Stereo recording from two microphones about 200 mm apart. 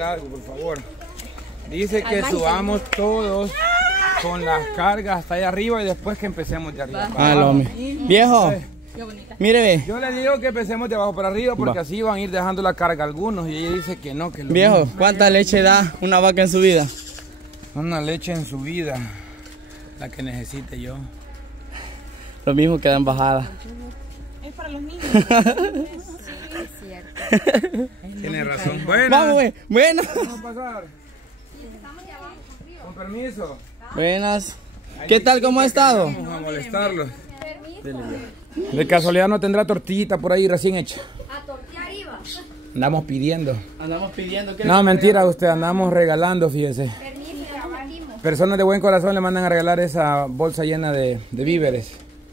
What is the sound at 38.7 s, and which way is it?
A man's voice, centre (ahead or behind).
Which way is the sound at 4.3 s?
5° left (ahead or behind).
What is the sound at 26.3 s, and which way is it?
Music, 15° right (ahead or behind).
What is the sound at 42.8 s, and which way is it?
A man's voice, 40° right (ahead or behind).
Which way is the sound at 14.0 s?
5° left (ahead or behind).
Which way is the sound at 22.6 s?
20° right (ahead or behind).